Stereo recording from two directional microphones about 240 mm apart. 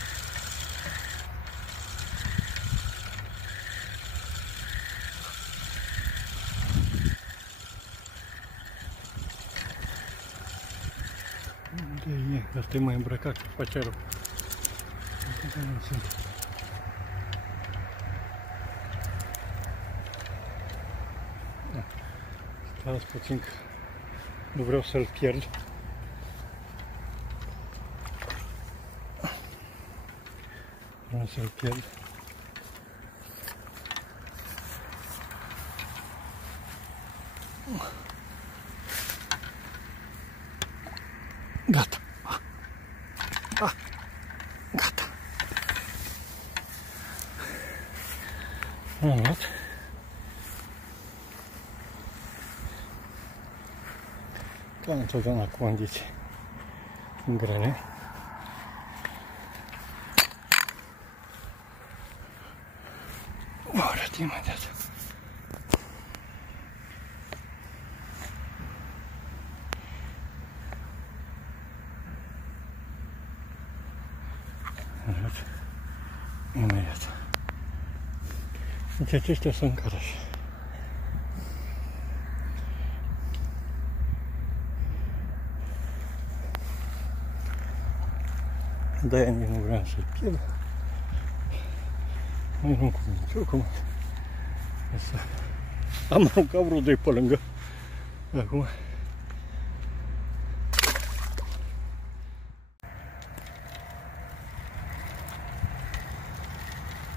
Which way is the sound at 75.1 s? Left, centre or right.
Centre.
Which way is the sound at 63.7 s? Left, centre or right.
Centre.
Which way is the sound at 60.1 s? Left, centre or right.
Centre.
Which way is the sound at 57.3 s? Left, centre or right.
Centre.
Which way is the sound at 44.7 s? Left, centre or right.
Centre.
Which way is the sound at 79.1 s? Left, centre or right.
Centre.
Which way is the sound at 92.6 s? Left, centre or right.
Centre.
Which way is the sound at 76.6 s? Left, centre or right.
Centre.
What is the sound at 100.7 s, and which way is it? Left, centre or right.
Slosh, centre.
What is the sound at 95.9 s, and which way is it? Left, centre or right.
Speech, centre.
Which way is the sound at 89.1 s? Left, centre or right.
Centre.